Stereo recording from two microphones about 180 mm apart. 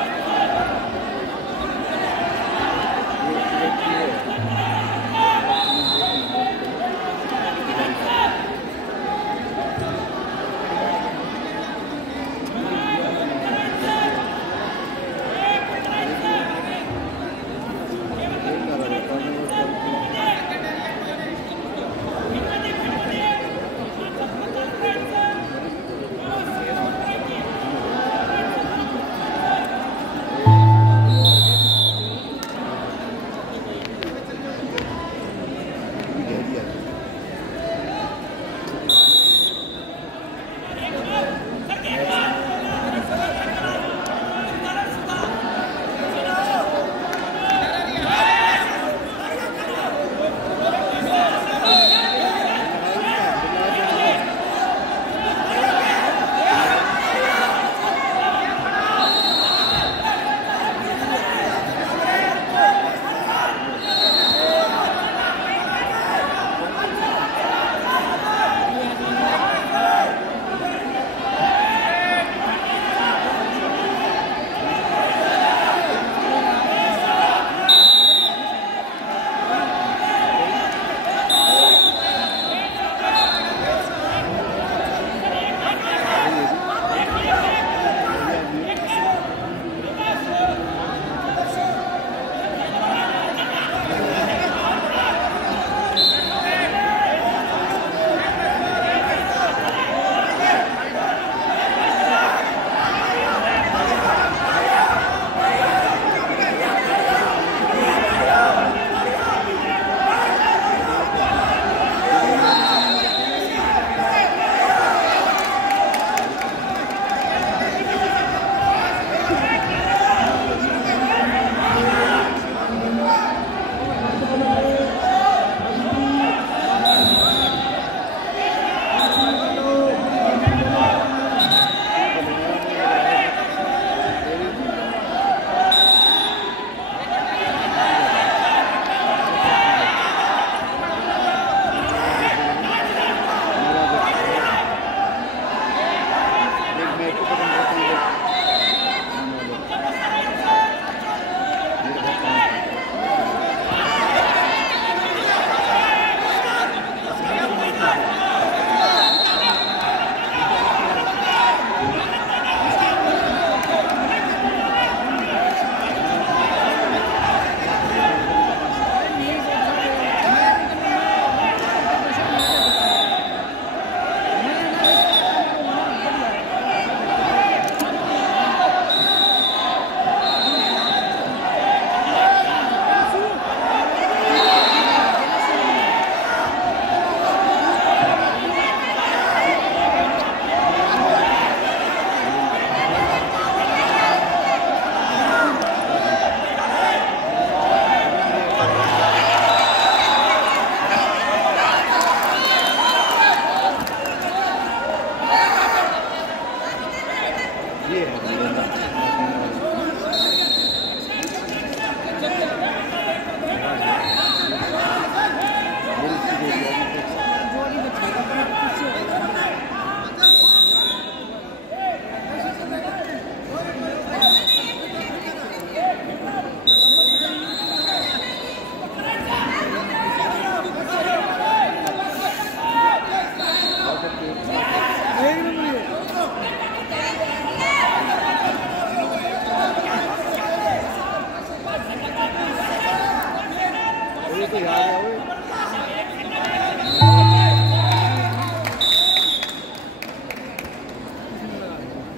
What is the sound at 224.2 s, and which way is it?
Basketball bounce, 10° left (ahead or behind).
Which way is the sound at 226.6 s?
10° left (ahead or behind).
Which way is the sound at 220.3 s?
10° left (ahead or behind).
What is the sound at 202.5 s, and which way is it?
Run, 30° right (ahead or behind).